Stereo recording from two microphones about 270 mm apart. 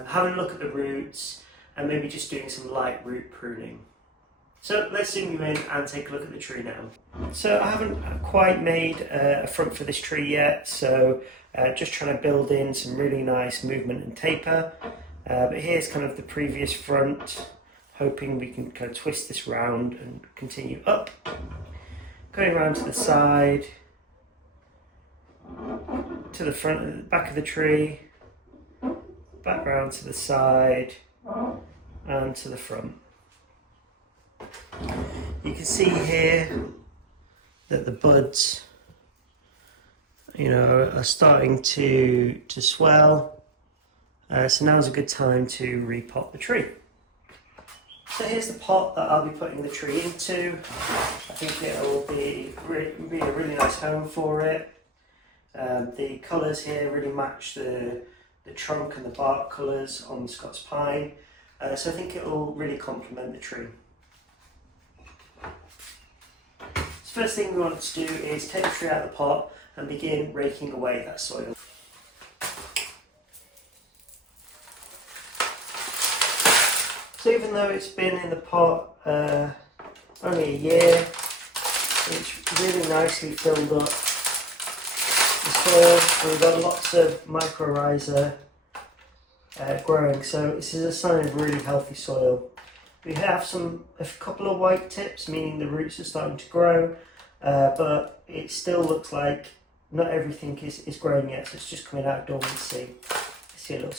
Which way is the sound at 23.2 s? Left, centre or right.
Right.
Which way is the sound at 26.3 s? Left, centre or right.
Right.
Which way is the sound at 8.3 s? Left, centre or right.
Right.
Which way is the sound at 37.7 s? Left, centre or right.
Right.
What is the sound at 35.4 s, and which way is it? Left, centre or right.
Speech, right.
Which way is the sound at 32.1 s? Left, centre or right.
Right.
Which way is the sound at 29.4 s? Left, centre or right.
Right.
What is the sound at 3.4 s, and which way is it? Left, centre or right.
Speech, centre.